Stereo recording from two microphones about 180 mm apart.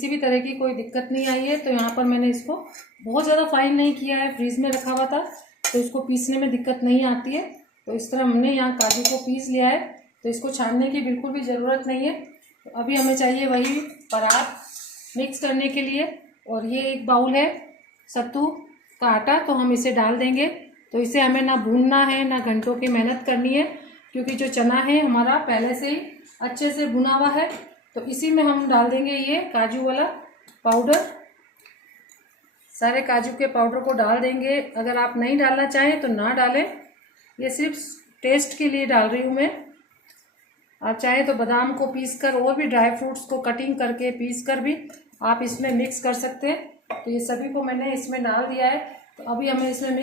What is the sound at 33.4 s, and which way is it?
A woman's voice, 50° left (ahead or behind).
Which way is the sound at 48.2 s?
60° left (ahead or behind).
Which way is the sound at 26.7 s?
55° left (ahead or behind).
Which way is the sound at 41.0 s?
50° left (ahead or behind).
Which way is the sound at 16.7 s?
40° left (ahead or behind).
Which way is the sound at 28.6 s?
55° left (ahead or behind).